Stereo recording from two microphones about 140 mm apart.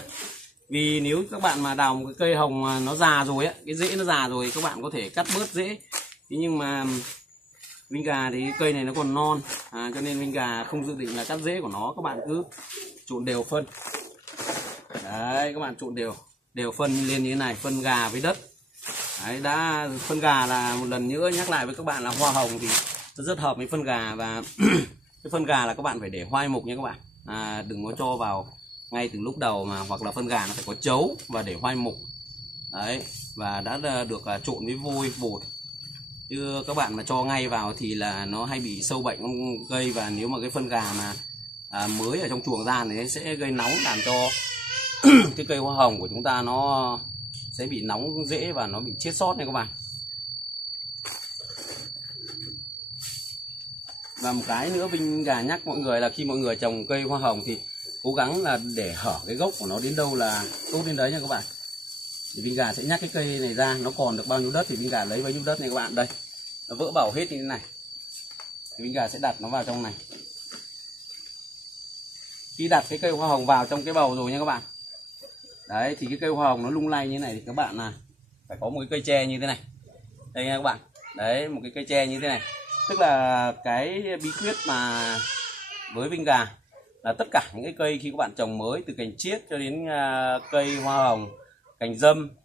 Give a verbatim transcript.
Vì nếu các bạn mà đào một cái cây hồng mà nó già rồi á, cái rễ nó già rồi, các bạn có thể cắt bớt rễ. Thế nhưng mà Vinh Gà thì cái cây này nó còn non, à, cho nên Vinh Gà không dự định là cắt rễ của nó. Các bạn cứ trộn đều phân. Đấy, các bạn trộn đều đều phân lên như thế này, phân gà với đất. Đấy, đã phân gà là một lần nữa nhắc lại với các bạn là hoa hồng thì nó rất hợp với phân gà. Và cái phân gà là các bạn phải để hoai mục nha các bạn, à, đừng có cho vào ngay từ lúc đầu mà, hoặc là phân gà nó phải có chấu và để hoai mục. Đấy, và đã được trộn với vôi bột, chứ các bạn mà cho ngay vào thì là nó hay bị sâu bệnh gây. Và nếu mà cái phân gà mà à, mới ở trong chuồng ra thì sẽ gây nóng, làm cho cái cây hoa hồng của chúng ta nó sẽ bị nóng rễ và nó bị chết sót nha các bạn. Và một cái nữa Vinh Gà nhắc mọi người là khi mọi người trồng cây hoa hồng thì cố gắng là để hở cái gốc của nó đến đâu là tốt đến đấy nha các bạn. Thì Vinh Gà sẽ nhắc cái cây này ra, nó còn được bao nhiêu đất thì Vinh Gà lấy bao nhiêu đất này các bạn. Đây, nó vỡ bầu hết như thế này thì Vinh Gà sẽ đặt nó vào trong này. Khi đặt cái cây hoa hồng vào trong cái bầu rồi nha các bạn, đấy thì cái cây hoa hồng nó lung lay như thế này thì các bạn là phải có một cái cây tre như thế này. Đây nha các bạn, đấy, một cái cây tre như thế này. Tức là cái bí quyết mà với Vinh Gà là tất cả những cái cây khi các bạn trồng mới, từ cành chiết cho đến uh, cây hoa hồng, cành dâm,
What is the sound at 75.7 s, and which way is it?
Speech, 10° left (ahead or behind).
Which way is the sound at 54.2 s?
20° left (ahead or behind).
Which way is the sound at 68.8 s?
10° left (ahead or behind).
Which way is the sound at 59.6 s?
20° left (ahead or behind).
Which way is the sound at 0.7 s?
5° left (ahead or behind).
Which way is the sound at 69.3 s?
10° left (ahead or behind).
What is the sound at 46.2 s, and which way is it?
Speech, centre (ahead or behind).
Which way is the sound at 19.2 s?
5° left (ahead or behind).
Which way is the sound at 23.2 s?
5° left (ahead or behind).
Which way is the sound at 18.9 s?
15° right (ahead or behind).